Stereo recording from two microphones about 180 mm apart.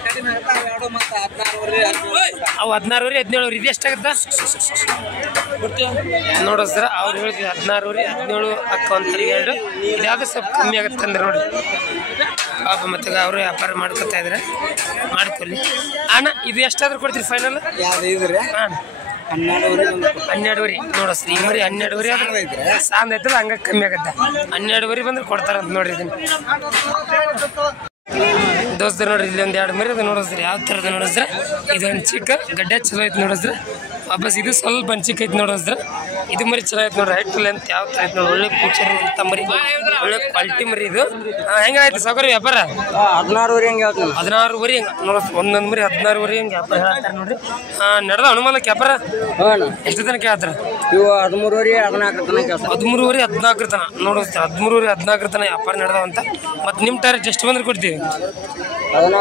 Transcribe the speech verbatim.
ಅವು ಹದಿನಾರೂರಿ ಹದಿನೇಳು ಇದು ಎಷ್ಟಾಗತ್ತ ನೋಡಿದ್ರ ಅವ್ರು ಹೇಳಿದ್ವಿ ಹದಿನಾರೂರಿ ಹದಿನೇಳು ಅಕ್ಕ ಅಂತ ಎರಡು ಇದ್ಯಾವುದು ಸ್ವಲ್ಪ ಕಮ್ಮಿ ಆಗುತ್ತೆ ಅಂದ್ರೆ ನೋಡಿ ಪಾಪ ಮತ್ತೆ ಅವರು ವ್ಯಾಪಾರ ಮಾಡ್ಕೊತಾ ಇದ್ರೆ ಮಾಡ್ಕೊಳ್ಳಿ ಅಣ್ಣ ಇದು ಎಷ್ಟಾದ್ರೂ ಕೊಡ್ತೀರಿ ಫೈನಲ್ ಹಾಂ ಹನ್ನೆರಡುವರೆ ನೋಡಸ್ರಿ ಈ ಮರಿ ಹನ್ನೆರಡುವರೆ ಆದ್ರೆ ಸಾಂದ್ ಐತಲ್ಲ ಹಂಗ ಕಮ್ಮಿ ಆಗತ್ತೆ ಹನ್ನೆರಡುವರೆ ಬಂದ್ರೆ ಕೊಡ್ತಾರಂತ ನೋಡ್ರಿ ಇದನ್ನ ದೋಸ್ತ ನೋಡ್ರಿ ಇಲ್ಲಿ ಒಂದ್ ಎರಡು ಮರಿ ಅದು ನೋಡಿಸ್ರಿ ಯಾವ ಥರದ ನೋಡಿಸ್ರೆ ಇದೊಂದು ಚಿಕ್ಕ ಗಡ್ಡೆ ಚಲೋ ಐತೆ ನೋಡಿಸ್ರೆ ವಾಪಸ್ ಇದು ಸ್ವಲ್ಪ ಒಂದು ಚಿಕ್ಕ ಐತೆ ನೋಡಿಸ್ರೆ ಇದು ಮರಿ ಚಲೋ ಐತೆ ನೋಡ್ರಿ ಹೈಟ್ ಲೆಂತ್ ಯಾವ ಥರ ಐತೆ ನೋಡಿ ಒಳ್ಳೆ ಫ್ಯೂಚರ್ ಅಂತ ಮರಿ ಒಳ್ಳೆ ಕ್ವಾಲಿಟಿ ಮರಿ ಇದು ಹೆಂಗಾಯ್ತು ಸೌಕರ್ಯ ವ್ಯಾಪಾರ ಹದಿನಾರುವರೆ ಹಂಗೆ ಹದಿನಾರುವರೆ ಹಂಗೆ ನೋಡಿಸ್ ಒಂದೊಂದು ಮರಿ ಹದಿನಾರುವರೆ ಹಂಗೆ ವ್ಯಾಪಾರ ಹೇಳ್ತಾರೆ ನೋಡ್ರಿ ಹಾಂ ನಡೆದ ಹನುಮಾನಕ್ಕೆ ವ್ಯಾಪಾರ ಎಷ್ಟು ತನಕ ಹೇಳ್ತಾರೆ ಇವು ಹದಿಮೂರುವರೆ ಹದಿನಾಲ್ಕು ತನಕ ಹದಿಮೂರುವರೆ ಹದಿನಾಲ್ಕರ ತನ ನೋಡಿಸ್ತಾರೆ ಹದಿಮೂರುವರೆ ಹದಿನಾಲ್ಕರ ತನ ವ್ಯಾಪಾರ ನಡೆದವಂತ ಮತ್ತು ನಿಮ್ಮ ಟಾರ್ಗೆಟ್ ಎಷ್ಟು ಬಂದ್ರೆ ಕೊಡ್ತೀವಿ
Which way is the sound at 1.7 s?
55° right (ahead or behind).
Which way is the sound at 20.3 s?
10° right (ahead or behind).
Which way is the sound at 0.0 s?
55° right (ahead or behind).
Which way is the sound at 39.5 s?
40° right (ahead or behind).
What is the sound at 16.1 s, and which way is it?
A man's voice, 10° right (ahead or behind).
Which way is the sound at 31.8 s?
10° left (ahead or behind).